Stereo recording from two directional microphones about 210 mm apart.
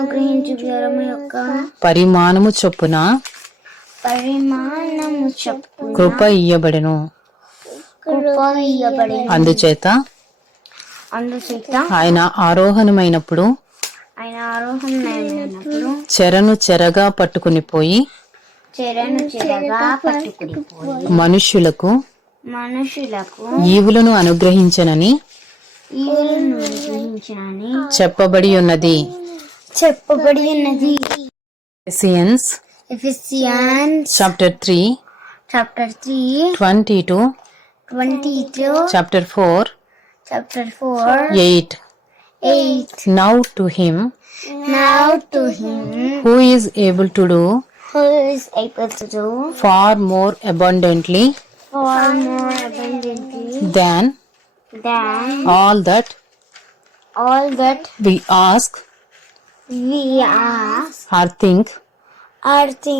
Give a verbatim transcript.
పరిమాణము చొప్పున పరిమాణము చొప్పున కృప ఇయ్యబడెను. అందుచేత అందుచేత ఆయన ఆరోహణమైనప్పుడు ఆయన ఆరోహణమైనప్పుడు చెరను చెరగా పట్టుకుని పోయి చెరను చెరగా పట్టుకుని పోయి మనుష్యులకు మనుష్యులకు ఈవులను అనుగ్రహించనని ఈవులను అనుగ్రహించనని చెప్పబడి ఉన్నది చెప్పబడి ఉన్నది. Ephesians Ephesians chapter three chapter three twenty two twenty two chapter four chapter four eight eight. Now to him now to him who is able to do who is able to do far more abundantly far more abundantly than than all that all that we ask we ask or think or think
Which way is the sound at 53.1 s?
15° left (ahead or behind).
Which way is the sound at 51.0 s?
35° left (ahead or behind).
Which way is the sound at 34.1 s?
5° right (ahead or behind).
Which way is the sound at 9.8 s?
20° left (ahead or behind).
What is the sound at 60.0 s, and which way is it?
Speech, 40° left (ahead or behind).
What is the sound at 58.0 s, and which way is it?
Speech, 30° left (ahead or behind).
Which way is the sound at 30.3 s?
Centre (ahead or behind).